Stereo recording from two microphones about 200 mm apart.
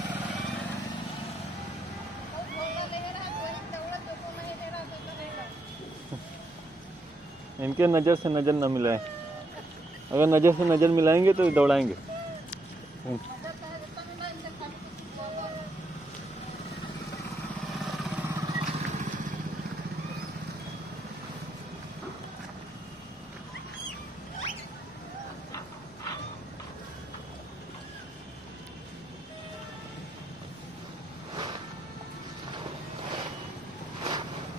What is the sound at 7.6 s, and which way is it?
Speech, 15° right (ahead or behind).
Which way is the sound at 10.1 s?
15° right (ahead or behind).